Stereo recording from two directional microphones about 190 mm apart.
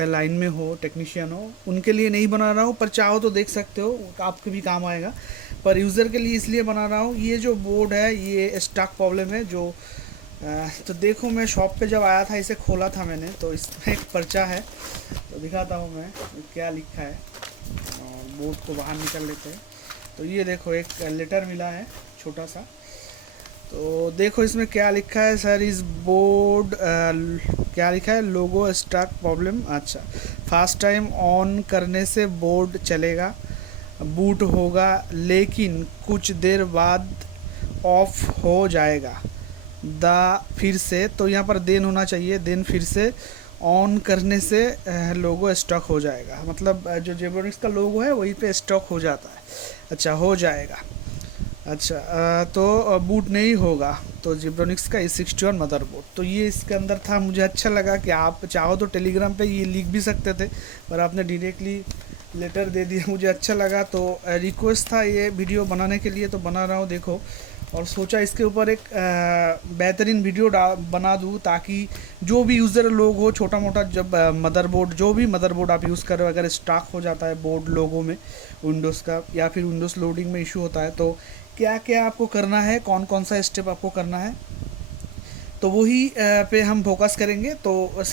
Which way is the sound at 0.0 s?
55° right (ahead or behind).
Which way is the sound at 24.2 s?
45° right (ahead or behind).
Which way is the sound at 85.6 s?
50° right (ahead or behind).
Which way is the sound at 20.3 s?
55° right (ahead or behind).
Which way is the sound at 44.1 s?
50° right (ahead or behind).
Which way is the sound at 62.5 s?
50° right (ahead or behind).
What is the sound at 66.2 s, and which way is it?
Speech, 55° right (ahead or behind).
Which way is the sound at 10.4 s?
50° right (ahead or behind).